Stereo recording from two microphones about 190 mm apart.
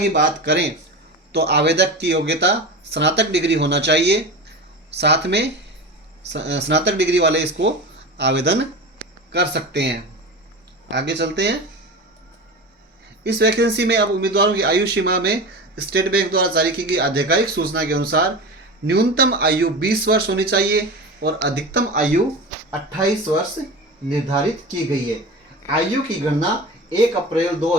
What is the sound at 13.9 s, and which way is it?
Speech, 55° right (ahead or behind).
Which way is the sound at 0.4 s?
65° right (ahead or behind).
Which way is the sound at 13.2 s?
60° right (ahead or behind).